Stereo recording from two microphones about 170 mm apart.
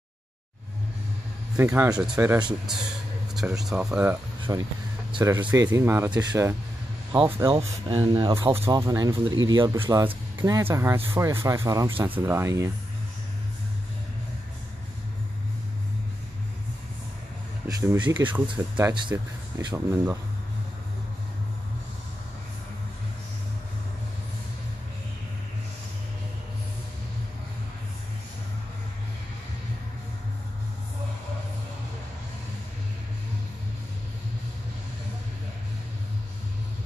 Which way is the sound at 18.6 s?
15° right (ahead or behind).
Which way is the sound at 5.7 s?
15° right (ahead or behind).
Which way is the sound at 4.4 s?
25° right (ahead or behind).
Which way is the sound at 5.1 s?
30° right (ahead or behind).